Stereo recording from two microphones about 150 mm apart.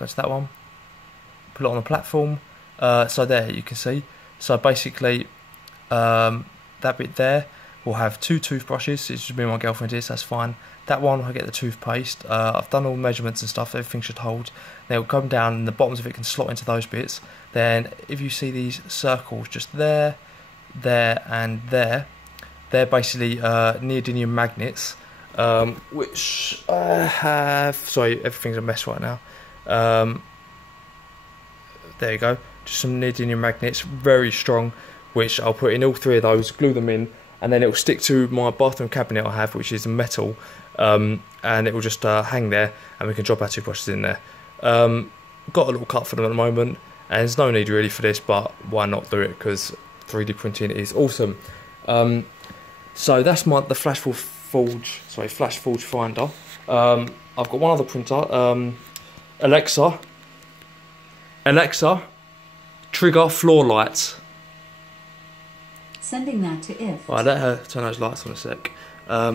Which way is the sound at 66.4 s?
Centre (ahead or behind).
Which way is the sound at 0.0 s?
10° left (ahead or behind).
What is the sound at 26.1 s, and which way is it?
Speech, 50° left (ahead or behind).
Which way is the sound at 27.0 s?
20° left (ahead or behind).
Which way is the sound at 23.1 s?
5° left (ahead or behind).